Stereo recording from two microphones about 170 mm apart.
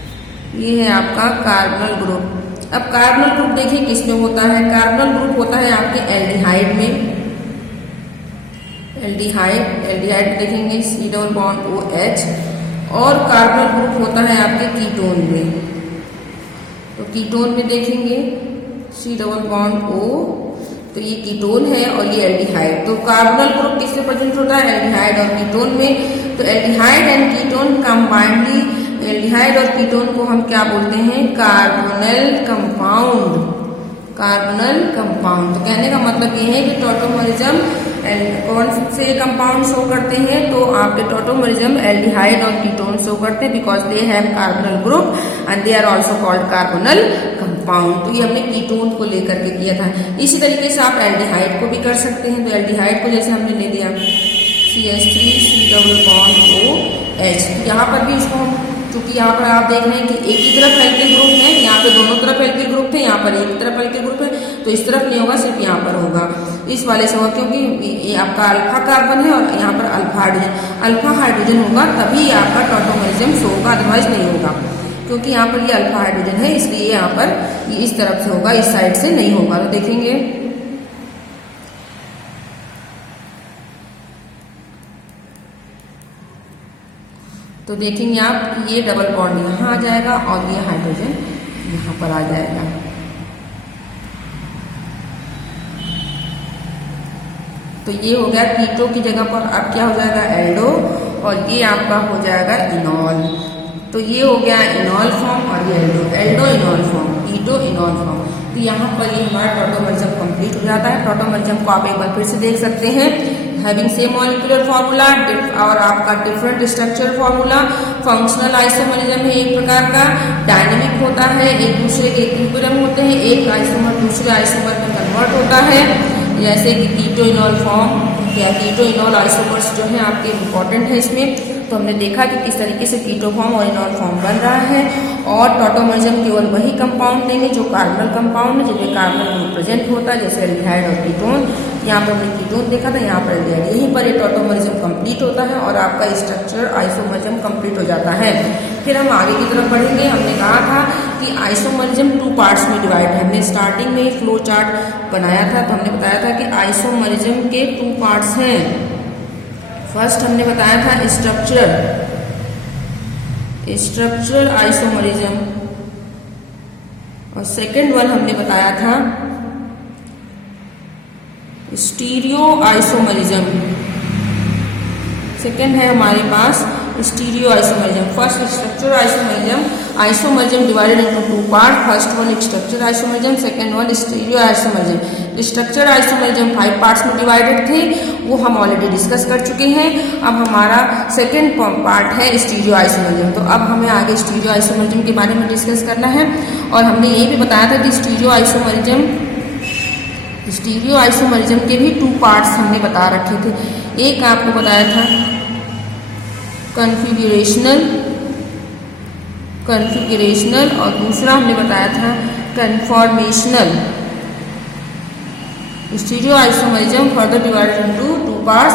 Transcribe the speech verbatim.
ये है आपका कार्बोनल ग्रुप। अब कार्बोनल ग्रुप देखिए किसमें होता है, कार्बोनल ग्रुप होता है आपके एल्डिहाइड में। एल्डिहाइड एल्डिहाइड देखेंगे C double bond O H, और कार्बोनल ग्रुप होता है आपके कीटोन में। तो कीटोन में देखेंगे सी डबल बॉन्ड ओ, तो ये कीटोन है और ये एल्डिहाइड। तो कार्बोनल ग्रुप किससे प्रेजेंट होता है, एल्डिहाइड और कीटोन में। तो aldehyde and ketone combinedly, aldehyde और कीटोन को हम क्या बोलते हैं, कार्बोनल कंपाउंड, कार्बोनल कंपाउंड। तो कहने का मतलब ये है कि टॉटोमरिज्म कौन से कंपाउंड शो करते हैं, तो आपके टॉटोमरिज्म एल्डिहाइड और कीटोन शो करते हैं, because they have कार्बोनल group and they are also called कार्बोनल compound. तो ये हमने कीटोन को लेकर के किया था। इसी तरीके से आप एल्डिहाइड को भी कर सकते हैं। तो एल्डिहाइड को जैसे हमने ले लिया C H three C double bond O H, यहाँ पर भी इसको हम, क्योंकि यहाँ पर आप देख रहे हैं कि एक ही तरफ एल्किल ग्रुप है, यहाँ पे दोनों तरफ एल्किल ग्रुप थे, यहाँ पर एक तरफ एल्किल ग्रुप है, तो इस तरफ नहीं होगा, सिर्फ यहाँ पर होगा, इस वाले से होगा, क्योंकि ये आपका अल्फा कार्बन है और यहाँ पर अल्फा हाइड्रोजन, अल्फा हाइड्रोजन होगा तभी आपका टॉटोमरिज्म शो होगा, अदरवाइज नहीं होगा, क्योंकि यहाँ पर ये अल्फा हाइड्रोजन है, इसलिए यहाँ पर ये इस तरफ से होगा, इस साइड से नहीं होगा। तो देखेंगे तो देखेंगे आप ये डबल बॉन्ड यहाँ आ जाएगा और ये हाइड्रोजन यहाँ पर आ जाएगा। तो ये हो गया कीटो की जगह पर अब क्या हो जाएगा, एल्डो, और ये आपका हो जाएगा इनॉल। तो ये हो गया इनॉल फॉर्म और ये एल्डो, एल्डो इनॉल फॉर्म, कीटो इनॉल फॉर्म। तो यहाँ पर ये हमारा टॉटोमरिज्म कंप्लीट हो जाता है। टॉटोमरिज्म को आप एक बार फिर से देख सकते हैं, हैविंग सेम मॉलिक्यूलर फार्मूला और आपका different structure formula. Functional isomerism है एक प्रकार का, डायनेमिक होता है, एक दूसरे के इक्विलिब्रियम होते हैं, एक आइसोमर दूसरे आइसोमर में कन्वर्ट होता है, जैसे कि कीटो इनॉल फॉर्म या कीटो इनॉल आइसोमर्स जो है आपके इम्पॉर्टेंट है इसमें। तो हमने देखा कि किस तरीके से कीटो फॉर्म और इनॉल फॉर्म बन रहा है, और टॉटोमरिज्म केवल वही कंपाउंड देंगे जो कार्बोनल कंपाउंड है, जिनमें कार्बोनल ग्रुप प्रेजेंट होता है, जैसे एल्डिहाइड और कीटोन। यहाँ पर हमने कीटोन देखा था, यहाँ पर एल्डिहाइड। यहीं पर ये टॉटोमरिज्म कंप्लीट होता है और आपका स्ट्रक्चर आइसोमरिज्म कंप्लीट हो जाता है। फिर हम आगे की तरफ बढ़ेंगे। हमने कहा था कि आइसोमरिज्म टू पार्ट्स में डिवाइड है। हमने स्टार्टिंग में फ्लो चार्ट बनाया था, तो हमने बताया था कि आइसोमरिज्म के टू पार्ट्स हैं। फर्स्ट हमने बताया था स्ट्रक्चरल स्ट्रक्चरल आइसोमरिज्म, और सेकंड वन हमने बताया था स्टीरियो आइसोमरिज्म। सेकंड है हमारे पास stereo isomerism. First structural isomerism, isomerism divided into two part. First one structural isomerism, second one stereo isomerism. Structural isomerism five parts में डिवाइडेड थे, वो हम ऑलरेडी डिस्कस कर चुके हैं। अब हमारा सेकंड पार्ट है स्टीरियो आइसोमरिज्म। तो अब हमें आगे स्टीरियो आइसोमरिज्म के बारे में डिस्कस करना है, और हमने ये भी बताया था कि स्टीरियो आइसोमरिज्म स्टीरियो आइसोमरिज्म के भी टू पार्ट्स हमने बता रखे थे। एक आपको बताया था कन्फिगरेशनल कन्फिगरेशनल और दूसरा हमने बताया था conformational. Stereo isomerism further divided into two parts,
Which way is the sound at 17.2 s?
25° left (ahead or behind).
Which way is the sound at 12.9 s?
30° left (ahead or behind).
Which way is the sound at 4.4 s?
30° left (ahead or behind).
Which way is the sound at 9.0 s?
30° left (ahead or behind).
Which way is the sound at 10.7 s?
25° left (ahead or behind).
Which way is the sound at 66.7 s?
20° left (ahead or behind).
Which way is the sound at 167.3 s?
45° left (ahead or behind).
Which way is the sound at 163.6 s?
45° left (ahead or behind).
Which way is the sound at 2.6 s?
25° left (ahead or behind).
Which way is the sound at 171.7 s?
35° left (ahead or behind).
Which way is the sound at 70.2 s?
20° left (ahead or behind).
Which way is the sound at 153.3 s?
35° left (ahead or behind).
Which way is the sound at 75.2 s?
20° left (ahead or behind).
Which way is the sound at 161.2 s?
50° left (ahead or behind).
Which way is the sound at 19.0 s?
25° left (ahead or behind).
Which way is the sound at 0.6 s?
15° left (ahead or behind).